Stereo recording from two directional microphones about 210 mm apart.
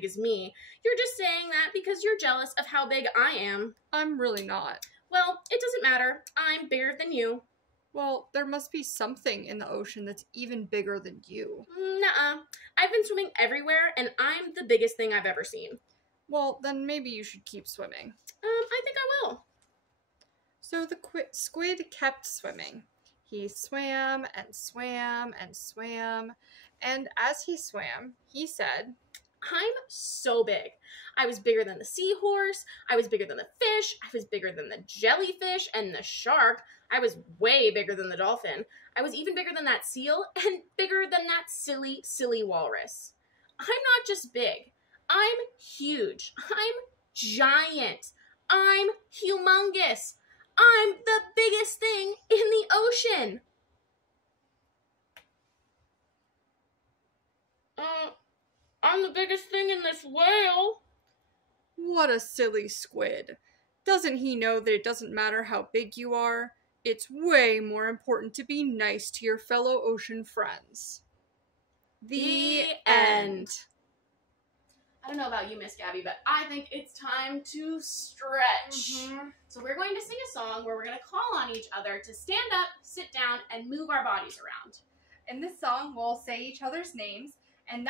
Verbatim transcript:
as me. You're just saying that because you're jealous of how big I am. I'm really not. Well, it doesn't matter. I'm bigger than you. Well, there must be something in the ocean that's even bigger than you. Nuh-uh. I've been swimming everywhere, and I'm the biggest thing I've ever seen. Well, then maybe you should keep swimming. Um, I think I will. So the qu squid kept swimming. He swam and swam and swam, and as he swam, he said, I'm so big. I was bigger than the seahorse, I was bigger than the fish, I was bigger than the jellyfish and the shark, I was way bigger than the dolphin, I was even bigger than that seal, and bigger than that silly, silly walrus. I'm not just big, I'm huge, I'm giant, I'm humongous, I'm the biggest thing in the ocean. Uh... I'm the biggest thing in this whale. What a silly squid. Doesn't he know that it doesn't matter how big you are? It's way more important to be nice to your fellow ocean friends. The, the end. I don't know about you, Miss Gabby, but I think it's time to stretch. Mm-hmm. So we're going to sing a song where we're going to call on each other to stand up, sit down, and move our bodies around. In this song, we'll say each other's names, and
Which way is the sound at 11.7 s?
55° left (ahead or behind).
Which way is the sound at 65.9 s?
55° right (ahead or behind).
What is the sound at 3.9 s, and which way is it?
A woman's voice, 60° right (ahead or behind).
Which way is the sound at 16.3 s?
60° right (ahead or behind).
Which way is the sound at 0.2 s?
55° left (ahead or behind).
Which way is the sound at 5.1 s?
55° left (ahead or behind).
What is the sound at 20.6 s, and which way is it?
A woman's voice, 60° right (ahead or behind).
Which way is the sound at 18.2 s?
60° left (ahead or behind).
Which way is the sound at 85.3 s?
10° right (ahead or behind).